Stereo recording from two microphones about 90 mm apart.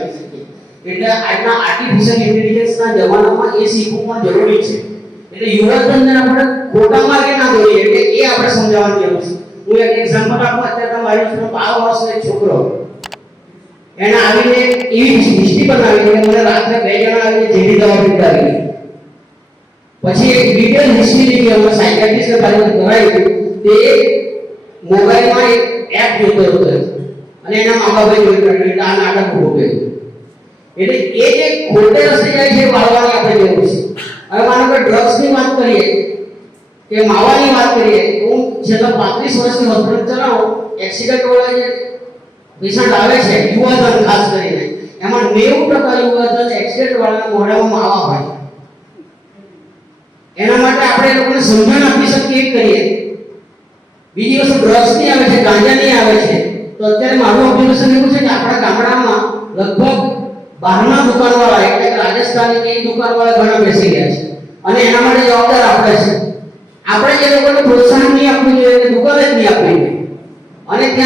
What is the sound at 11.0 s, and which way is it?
Speech, centre (ahead or behind).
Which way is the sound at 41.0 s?
10° right (ahead or behind).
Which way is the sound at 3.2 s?
Centre (ahead or behind).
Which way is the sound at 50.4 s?
5° right (ahead or behind).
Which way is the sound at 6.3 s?
Centre (ahead or behind).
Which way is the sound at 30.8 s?
Centre (ahead or behind).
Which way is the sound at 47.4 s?
Centre (ahead or behind).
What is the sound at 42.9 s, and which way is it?
A man's voice, 5° right (ahead or behind).